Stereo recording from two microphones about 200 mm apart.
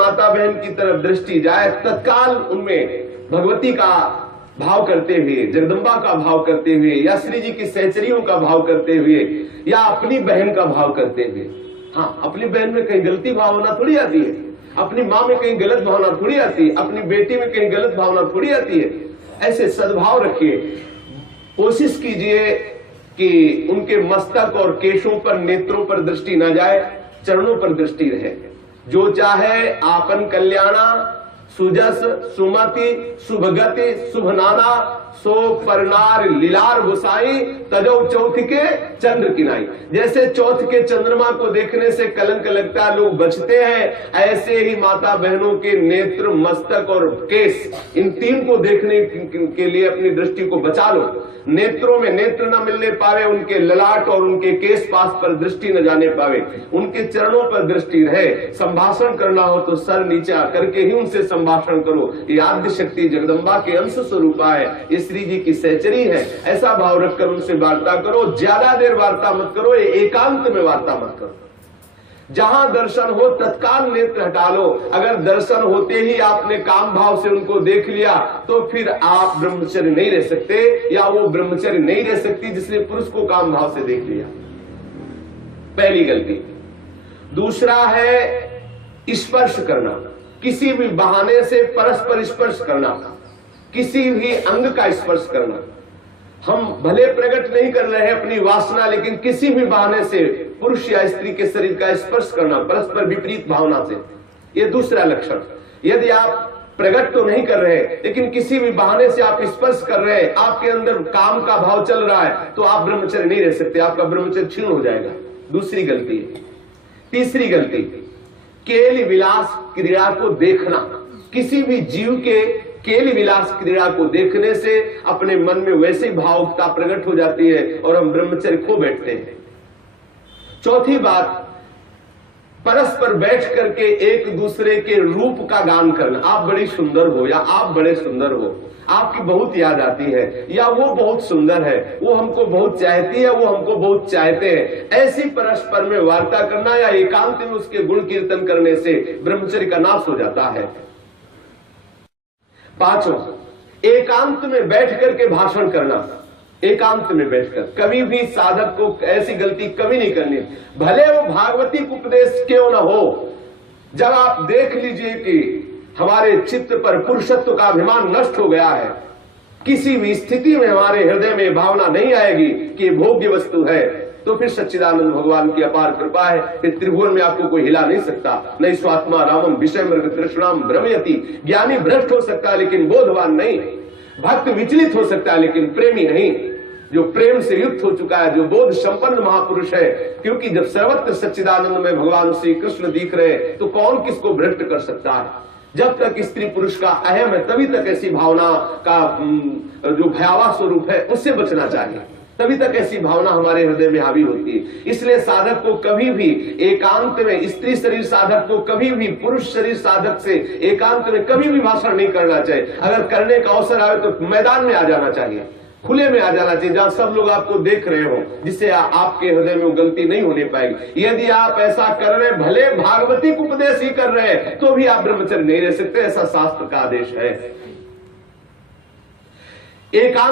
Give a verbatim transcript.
माता बहन की तरफ दृष्टि जाए, तत्काल उनमें भगवती का भाव करते हुए, जगदम्बा का भाव करते हुए, या श्री जी की सहचरियों का भाव करते हुए, या अपनी बहन का भाव करते हुए। हाँ, अपनी बहन में कहीं गलती भावना थोड़ी आती है, अपनी माँ में कहीं गलत भावना थोड़ी आती है, अपनी बेटी में कहीं गलत भावना थोड़ी आती है। ऐसे सद्भाव रखिए, कोशिश कीजिए कि उनके मस्तक और केशों पर, नेत्रों पर दृष्टि न जाए, चरणों पर दृष्टि रहे। जो चाहे आपन कल्याणा, सुजस सुमति शुभगति शुभ नाना, सो परनार लीलार गुसाई, तजो चौथ के चंद्र किनाई। जैसे चौथ के चंद्रमा को देखने से कलंक लगता है, लोग बचते हैं, ऐसे ही माता बहनों के नेत्र, मस्तक और केस, इन तीन को देखने के लिए अपनी दृष्टि को बचा लो। नेत्रों में नेत्र न मिलने पावे, उनके ललाट और उनके केस पास पर दृष्टि न जाने पावे, उनके चरणों पर दृष्टि रहे। संभाषण करना हो तो सर नीचा करके ही उनसे संभाषण करो। ये आद्य शक्ति जगदम्बा के अंश स्वरूपा है, ये श्री जी की सहचरी है। ऐसा भाव रखकर उनसे वार्ता करो। ज्यादा देर वार्ता मत करो, ये एकांत में वार्ता मत करो। जहां दर्शन हो तत्काल नेत्र हटा लो। अगर दर्शन होते ही आपने काम भाव से उनको देख लिया तो फिर आप ब्रह्मचर्य नहीं रह सकते, या वो ब्रह्मचर्य नहीं रह सकती जिसने पुरुष को काम भाव से देख लिया। पहली गलती। दूसरा है स्पर्श करना, किसी भी बहाने से परस्पर स्पर्श करना, किसी भी अंग का स्पर्श करना। हम भले प्रकट नहीं कर रहे हैं अपनी वासना, लेकिन किसी भी बहाने से पुरुष या स्त्री के शरीर का स्पर्श करना परस्पर विपरीत भावना से, यह दूसरा लक्षण। यदि आप प्रकट तो नहीं कर रहे लेकिन किसी भी बहाने से आप स्पर्श कर रहे हैं, आपके अंदर काम का भाव चल रहा है, तो आप ब्रह्मचर्य नहीं रह सकते, आपका ब्रह्मचर्य क्षीण हो जाएगा। दूसरी गलती है। तीसरी गलती, केल विलास क्रीड़ा को देखना। किसी भी जीव के केल विलास क्रीड़ा को देखने से अपने मन में वैसे ही भावुकता प्रकट हो जाती है और हम ब्रह्मचर्य खो बैठते हैं। चौथी बात, परस्पर बैठ करके एक दूसरे के रूप का गान करना। आप बड़ी सुंदर हो, या आप बड़े सुंदर हो, आपकी बहुत याद आती है, या वो बहुत सुंदर है, वो हमको बहुत चाहती है, वो हमको बहुत चाहते हैं। ऐसी परस्पर में वार्ता करना या एकांत में उसके गुण कीर्तन करने से ब्रह्मचर्य का नाश हो जाता है। पांचों, एकांत में बैठ करके भाषण करना। एकांत में बैठकर कभी भी साधक को ऐसी गलती कभी नहीं करनी, भले वो भागवतिक उपदेश क्यों न हो। जब आप देख लीजिए कि हमारे चित्त पर पुरुषत्व का अभिमान नष्ट हो गया है, किसी भी स्थिति में हमारे हृदय में भावना नहीं आएगी कि ये भोग्य वस्तु है, तो फिर सच्चिदानंद भगवान की अपार कृपा है, फिर त्रिभुवन में आपको कोई हिला नहीं सकता। नहीं स्वात्मा रामम विषय मृग तृष्णाम भ्रमयति। ज्ञानी भ्रष्ट हो सकता है लेकिन बोधवान नहीं, भक्त विचलित हो सकता है लेकिन प्रेमी नहीं। जो प्रेम से युक्त हो चुका है, जो बोध संपन्न महापुरुष है, क्योंकि जब सर्वत्र सच्चिदानंद में भगवान श्री कृष्ण दिख रहे तो कौन किसको भ्रष्ट कर सकता है। जब तक स्त्री पुरुष का अहम है तभी तक ऐसी भावना का जो भयावह स्वरूप है उससे बचना चाहिए, तभी तक ऐसी भावना हमारे हृदय में हावी होती है। इसलिए साधक को कभी भी एकांत में, स्त्री शरीर साधक को कभी भी पुरुष शरीर साधक से एकांत में कभी भी भाषण नहीं करना चाहिए। अगर करने का अवसर आए तो मैदान में आ जाना चाहिए, खुले में आ जाना चाहिए, जहां सब लोग आपको देख रहे हो, जिससे आपके हृदय में वो गलती नहीं होने पाएगी। यदि आप ऐसा कर रहे हैं, भले भागवतिक उपदेश ही कर रहे हैं, तो भी आप ब्रह्मचर्य नहीं रह सकते, ऐसा शास्त्र का आदेश है। एकांत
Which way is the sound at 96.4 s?
55° right (ahead or behind).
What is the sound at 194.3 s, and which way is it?
A man's voice, 55° right (ahead or behind).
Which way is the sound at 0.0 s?
55° right (ahead or behind).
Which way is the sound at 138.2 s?
55° right (ahead or behind).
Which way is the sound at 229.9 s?
55° right (ahead or behind).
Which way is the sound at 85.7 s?
55° right (ahead or behind).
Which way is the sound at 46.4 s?
55° right (ahead or behind).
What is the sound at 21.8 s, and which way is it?
A man's voice, 55° right (ahead or behind).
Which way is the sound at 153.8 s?
55° right (ahead or behind).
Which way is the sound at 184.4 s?
55° right (ahead or behind).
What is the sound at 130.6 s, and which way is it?
A man's voice, 55° right (ahead or behind).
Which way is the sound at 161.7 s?
55° right (ahead or behind).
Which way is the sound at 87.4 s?
55° right (ahead or behind).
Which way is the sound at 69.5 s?
55° right (ahead or behind).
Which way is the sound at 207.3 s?
55° right (ahead or behind).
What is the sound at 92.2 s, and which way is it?
A man's voice, 55° right (ahead or behind).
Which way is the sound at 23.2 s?
55° right (ahead or behind).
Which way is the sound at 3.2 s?
55° right (ahead or behind).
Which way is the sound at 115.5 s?
55° right (ahead or behind).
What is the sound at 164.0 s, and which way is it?
A man's voice, 55° right (ahead or behind).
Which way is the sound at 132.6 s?
55° right (ahead or behind).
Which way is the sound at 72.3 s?
55° right (ahead or behind).